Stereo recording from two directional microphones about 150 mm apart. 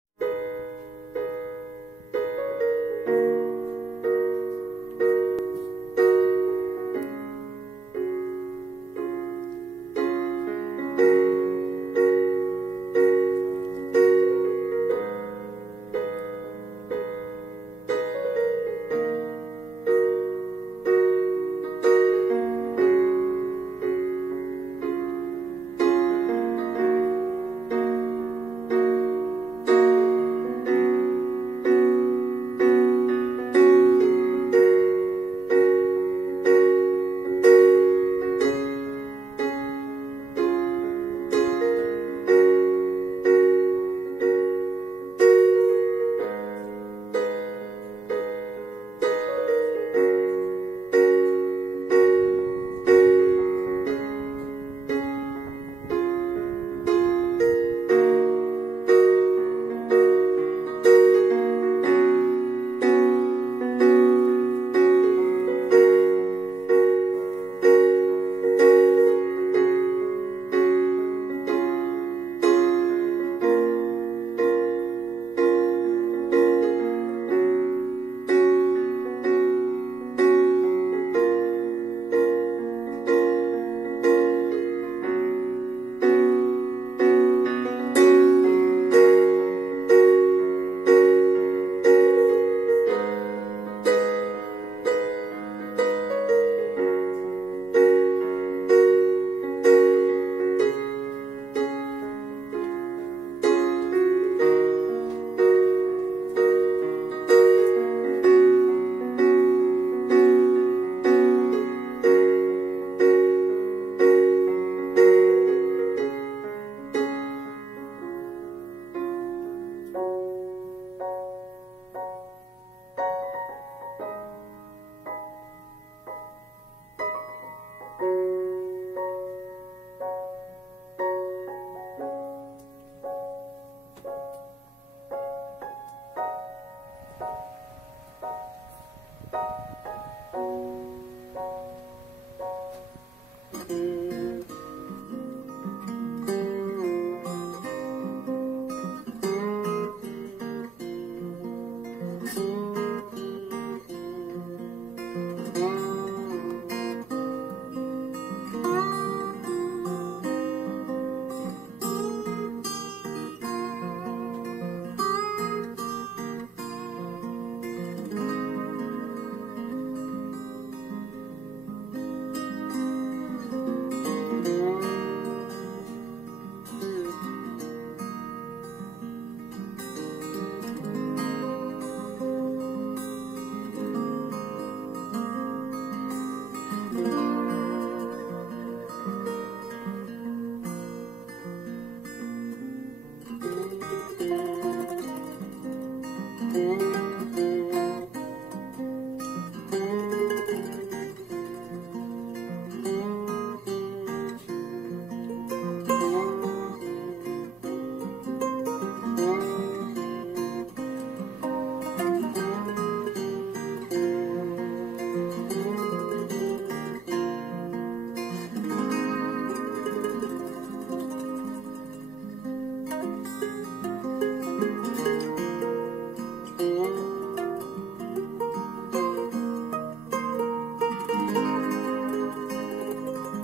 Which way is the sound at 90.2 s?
20° left (ahead or behind).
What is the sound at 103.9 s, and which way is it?
Music, 15° left (ahead or behind).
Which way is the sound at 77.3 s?
15° left (ahead or behind).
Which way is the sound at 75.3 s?
25° left (ahead or behind).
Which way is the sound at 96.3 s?
20° left (ahead or behind).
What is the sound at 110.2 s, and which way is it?
Music, 5° left (ahead or behind).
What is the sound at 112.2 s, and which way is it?
Music, 15° left (ahead or behind).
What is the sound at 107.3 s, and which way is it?
Music, 10° left (ahead or behind).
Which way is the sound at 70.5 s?
15° left (ahead or behind).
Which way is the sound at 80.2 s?
20° left (ahead or behind).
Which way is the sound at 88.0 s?
20° left (ahead or behind).